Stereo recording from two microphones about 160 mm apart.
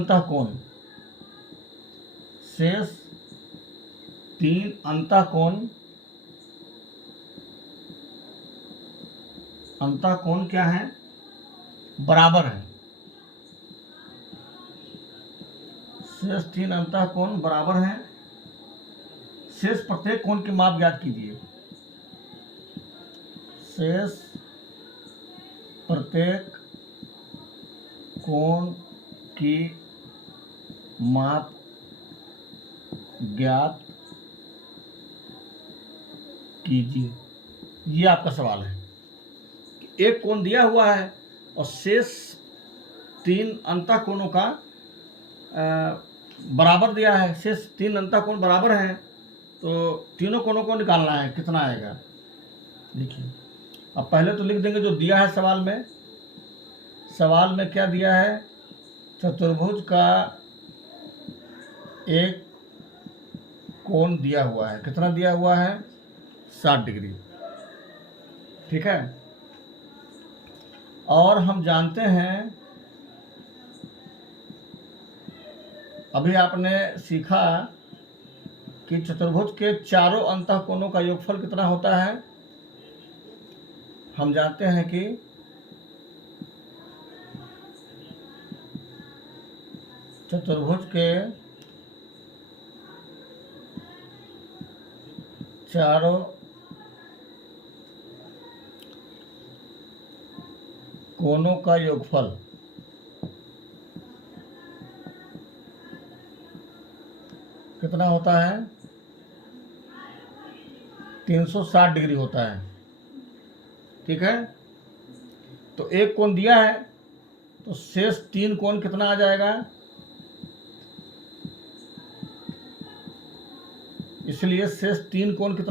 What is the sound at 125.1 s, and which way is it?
Speech, 70° right (ahead or behind).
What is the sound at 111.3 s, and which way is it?
Speech, 90° right.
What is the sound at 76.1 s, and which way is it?
Speech, 90° right.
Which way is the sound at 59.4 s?
90° right.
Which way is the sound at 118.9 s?
80° right.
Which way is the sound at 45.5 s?
90° right.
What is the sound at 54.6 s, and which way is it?
A man's voice, 90° right.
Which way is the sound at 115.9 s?
90° right.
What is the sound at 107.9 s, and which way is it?
Speech, 90° right.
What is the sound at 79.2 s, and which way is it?
Speech, 90° right.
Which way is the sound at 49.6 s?
75° right (ahead or behind).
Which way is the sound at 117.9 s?
90° right.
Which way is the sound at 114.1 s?
90° right.